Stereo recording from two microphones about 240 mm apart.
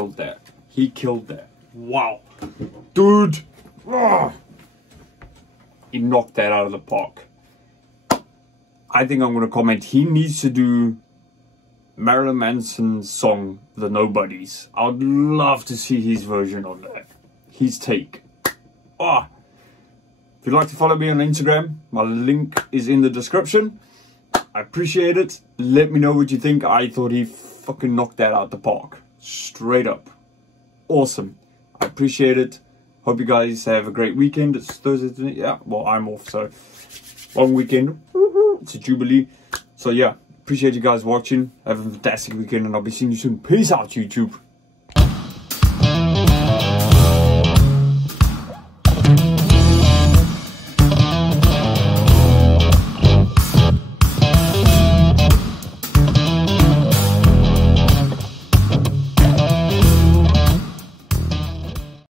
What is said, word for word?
killed that. He killed that. Wow. Dude. Oh. He knocked that out of the park. I think I'm going to comment. He needs to do Marilyn Manson's song, The Nobodies. I'd love to see his version of that. His take. Oh. If you'd like to follow me on Instagram, my link is in the description. I appreciate it. Let me know what you think. I thought he fucking knocked that out the park. Straight up. Awesome. I appreciate it. Hope you guys have a great weekend. It's Thursday. Yeah, well, I'm off, so long weekend. It's a Jubilee. So yeah, appreciate you guys watching. Have a fantastic weekend, and I'll be seeing you soon. Peace out, YouTube.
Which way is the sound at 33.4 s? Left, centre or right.
Centre.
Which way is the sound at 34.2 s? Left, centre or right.
Right.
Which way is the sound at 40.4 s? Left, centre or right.
Centre.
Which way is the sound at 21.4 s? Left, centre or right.
Right.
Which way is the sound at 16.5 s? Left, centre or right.
Right.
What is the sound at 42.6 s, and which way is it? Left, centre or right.
Speech, right.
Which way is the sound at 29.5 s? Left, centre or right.
Right.